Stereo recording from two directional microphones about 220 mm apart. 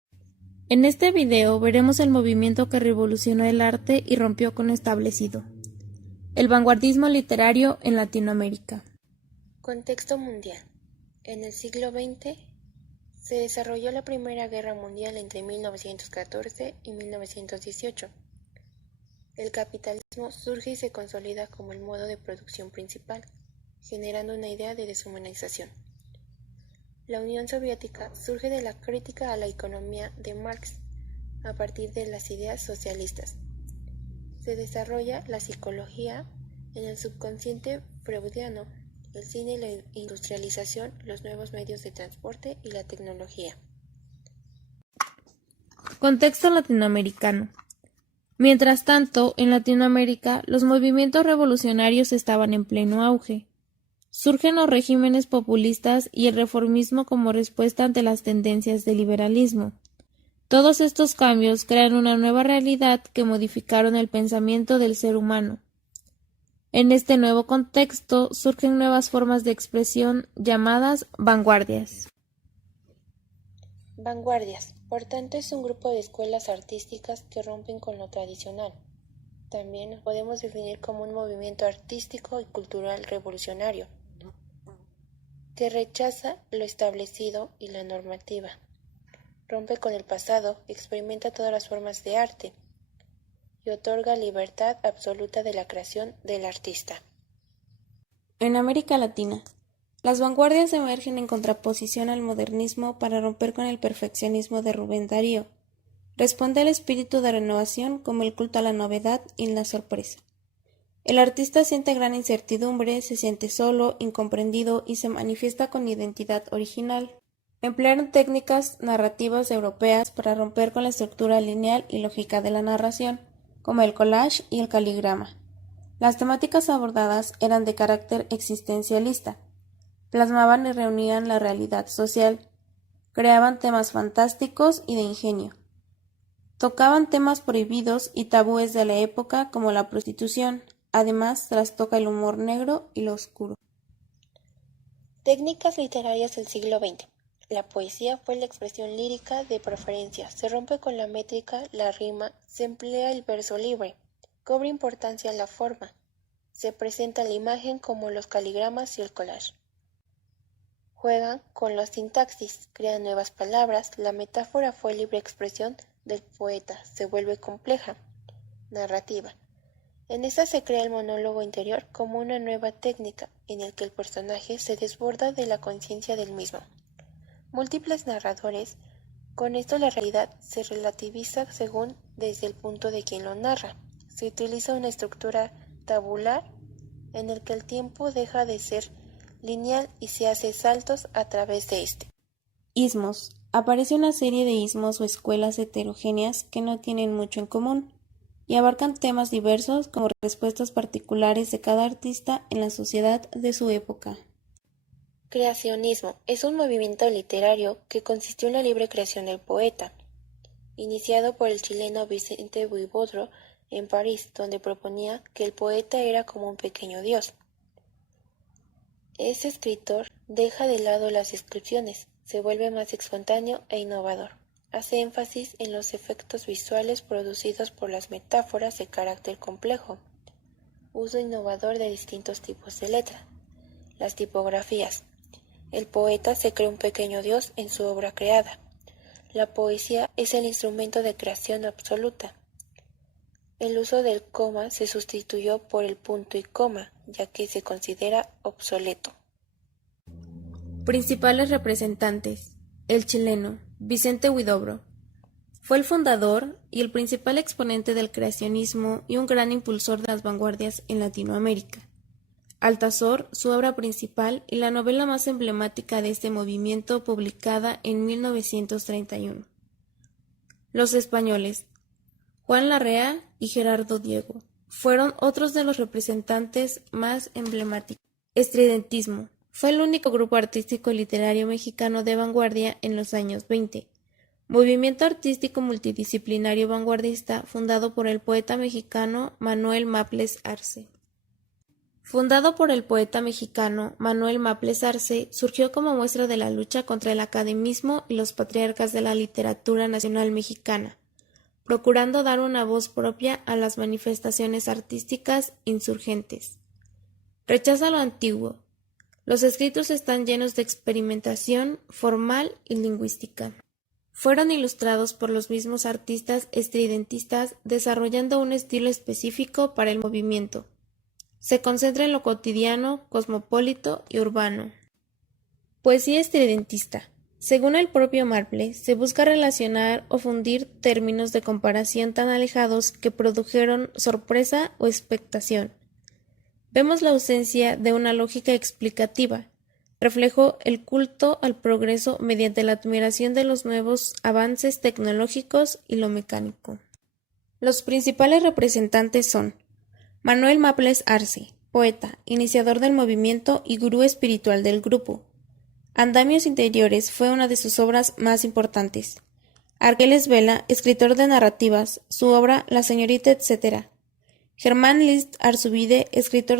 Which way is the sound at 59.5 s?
15° right (ahead or behind).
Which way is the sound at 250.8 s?
35° right (ahead or behind).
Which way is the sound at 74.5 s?
10° right (ahead or behind).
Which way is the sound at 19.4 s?
40° right (ahead or behind).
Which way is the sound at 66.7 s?
20° right (ahead or behind).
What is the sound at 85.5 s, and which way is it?
A woman's voice, 35° right (ahead or behind).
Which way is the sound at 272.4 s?
40° right (ahead or behind).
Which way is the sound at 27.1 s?
40° right (ahead or behind).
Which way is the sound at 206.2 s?
40° right (ahead or behind).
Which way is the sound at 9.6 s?
40° right (ahead or behind).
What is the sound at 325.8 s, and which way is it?
A woman's voice, 30° right (ahead or behind).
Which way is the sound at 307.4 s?
40° right (ahead or behind).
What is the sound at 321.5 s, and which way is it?
A woman's voice, 35° right (ahead or behind).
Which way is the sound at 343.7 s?
40° right (ahead or behind).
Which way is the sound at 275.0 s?
40° right (ahead or behind).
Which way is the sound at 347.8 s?
40° right (ahead or behind).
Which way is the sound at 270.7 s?
40° right (ahead or behind).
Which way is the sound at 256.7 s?
40° right (ahead or behind).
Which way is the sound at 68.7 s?
15° right (ahead or behind).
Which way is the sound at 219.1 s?
40° right (ahead or behind).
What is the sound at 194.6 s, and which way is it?
Speech, 10° right (ahead or behind).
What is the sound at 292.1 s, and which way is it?
Speech, 40° right (ahead or behind).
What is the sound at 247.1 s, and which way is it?
Speech, 35° right (ahead or behind).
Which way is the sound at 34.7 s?
35° right (ahead or behind).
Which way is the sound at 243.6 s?
40° right (ahead or behind).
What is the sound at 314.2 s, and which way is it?
Speech, 40° right (ahead or behind).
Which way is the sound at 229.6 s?
35° right (ahead or behind).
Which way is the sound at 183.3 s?
35° right (ahead or behind).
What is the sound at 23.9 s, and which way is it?
A woman's voice, 40° right (ahead or behind).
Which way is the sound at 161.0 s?
35° right (ahead or behind).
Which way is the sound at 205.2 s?
35° right (ahead or behind).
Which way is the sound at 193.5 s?
25° right (ahead or behind).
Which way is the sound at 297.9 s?
35° right (ahead or behind).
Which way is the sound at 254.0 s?
25° right (ahead or behind).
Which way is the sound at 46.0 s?
25° right (ahead or behind).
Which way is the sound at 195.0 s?
25° right (ahead or behind).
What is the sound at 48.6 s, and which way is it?
Speech, 30° right (ahead or behind).